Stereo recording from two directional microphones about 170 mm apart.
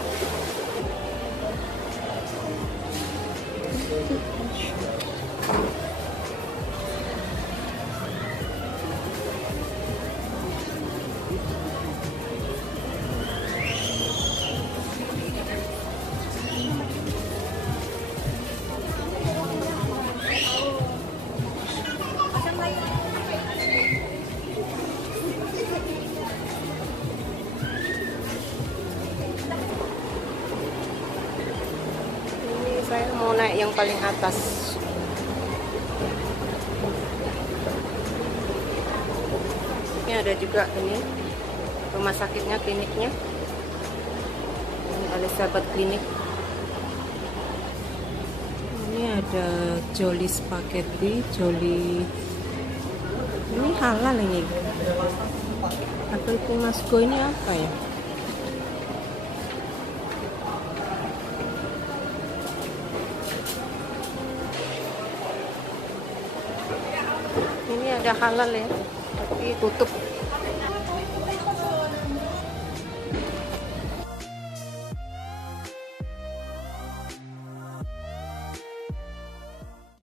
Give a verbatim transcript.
Saya mau naik yang paling atas. Ini ada juga ini rumah sakitnya, kliniknya. Ini ada sahabat klinik. Ini ada Jolly Spaghetti, Jolly. Ini halal ini. Apel Pumasco ini apa ya? Ini ada halal ya, tapi tutup.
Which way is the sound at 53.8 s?
Centre (ahead or behind).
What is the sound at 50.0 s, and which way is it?
Speech, centre (ahead or behind).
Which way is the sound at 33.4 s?
Centre (ahead or behind).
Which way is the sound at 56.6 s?
30° left (ahead or behind).